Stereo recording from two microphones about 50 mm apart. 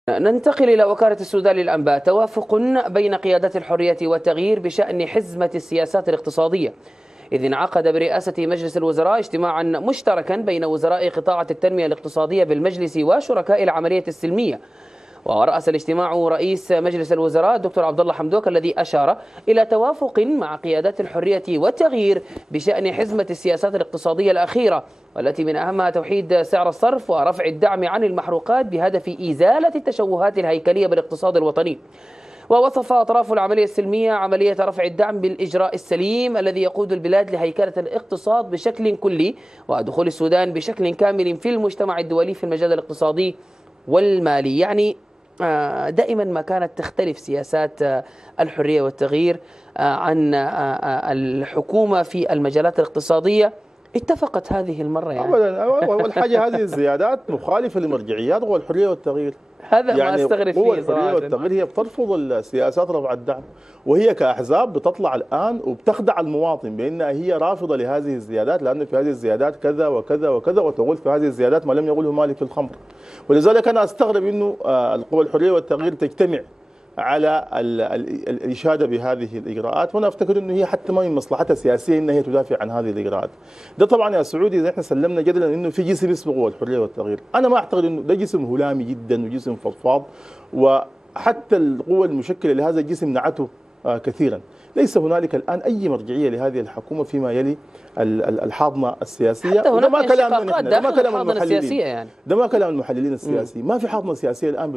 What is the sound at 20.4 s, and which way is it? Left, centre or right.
Speech, centre.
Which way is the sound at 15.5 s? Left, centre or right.
Centre.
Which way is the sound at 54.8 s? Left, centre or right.
Centre.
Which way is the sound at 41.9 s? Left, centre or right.
Centre.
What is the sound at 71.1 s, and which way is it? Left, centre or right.
A man's voice, centre.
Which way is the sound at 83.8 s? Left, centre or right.
Centre.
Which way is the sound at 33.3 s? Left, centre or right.
Centre.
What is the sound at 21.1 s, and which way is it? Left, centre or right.
Speech, centre.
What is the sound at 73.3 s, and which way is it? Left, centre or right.
A man's voice, centre.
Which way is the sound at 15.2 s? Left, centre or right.
Centre.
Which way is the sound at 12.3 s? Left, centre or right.
Centre.